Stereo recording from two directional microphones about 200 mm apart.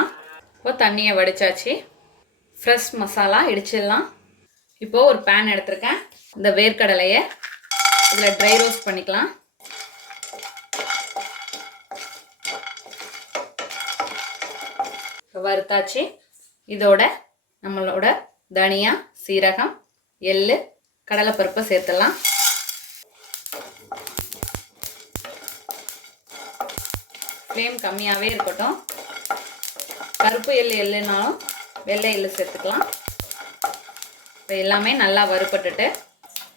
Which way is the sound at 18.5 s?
40° left (ahead or behind).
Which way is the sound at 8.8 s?
45° left (ahead or behind).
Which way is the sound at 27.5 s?
35° left (ahead or behind).